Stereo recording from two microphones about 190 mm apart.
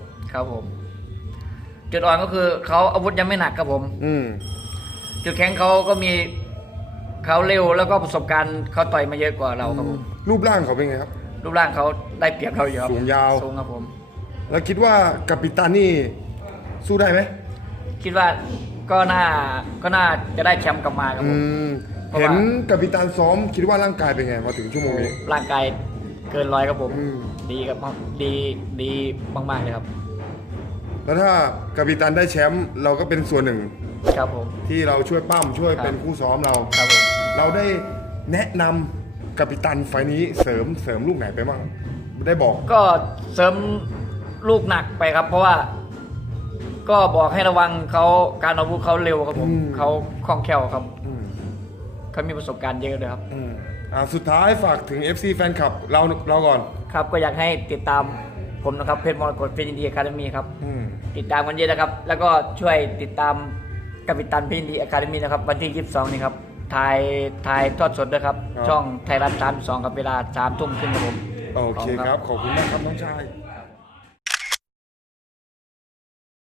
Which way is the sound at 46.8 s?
Centre (ahead or behind).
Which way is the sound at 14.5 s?
60° left (ahead or behind).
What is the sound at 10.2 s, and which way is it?
A man's voice, 60° left (ahead or behind).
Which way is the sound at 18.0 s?
5° right (ahead or behind).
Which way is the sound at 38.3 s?
60° left (ahead or behind).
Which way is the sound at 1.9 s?
Centre (ahead or behind).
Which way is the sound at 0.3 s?
Centre (ahead or behind).